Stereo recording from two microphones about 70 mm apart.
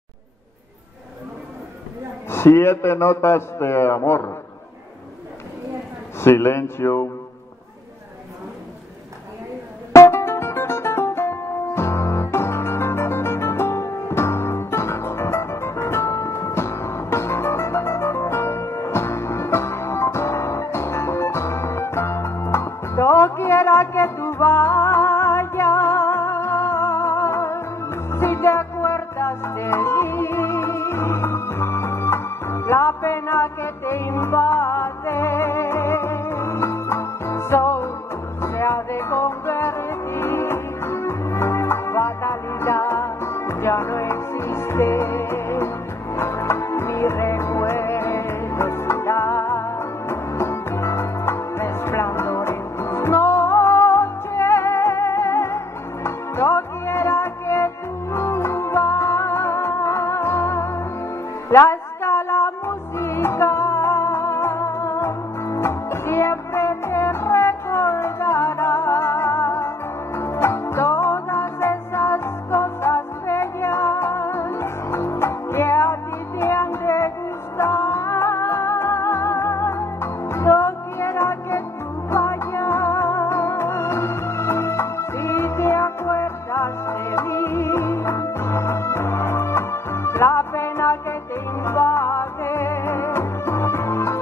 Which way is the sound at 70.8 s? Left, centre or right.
Left.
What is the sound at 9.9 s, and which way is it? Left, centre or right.
Music, left.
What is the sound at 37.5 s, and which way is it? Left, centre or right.
Music, left.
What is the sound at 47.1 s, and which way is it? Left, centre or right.
Music, left.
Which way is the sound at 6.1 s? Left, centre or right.
Left.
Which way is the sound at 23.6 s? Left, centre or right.
Left.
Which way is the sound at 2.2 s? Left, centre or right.
Left.